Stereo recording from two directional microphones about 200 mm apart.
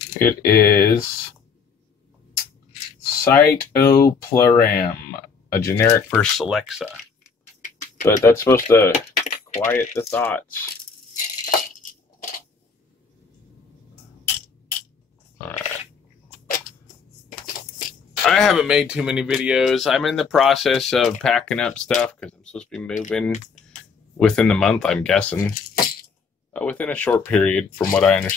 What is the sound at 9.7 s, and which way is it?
Speech, 10° left (ahead or behind).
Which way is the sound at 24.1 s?
5° left (ahead or behind).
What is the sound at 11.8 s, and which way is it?
Coin, 40° left (ahead or behind).